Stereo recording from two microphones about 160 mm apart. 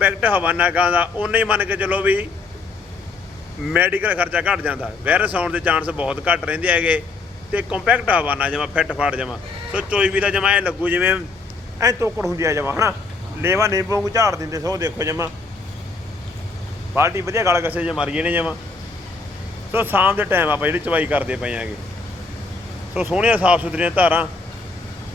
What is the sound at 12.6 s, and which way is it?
Speech, 15° right (ahead or behind).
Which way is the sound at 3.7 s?
10° right (ahead or behind).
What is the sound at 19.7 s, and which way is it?
Speech, 10° right (ahead or behind).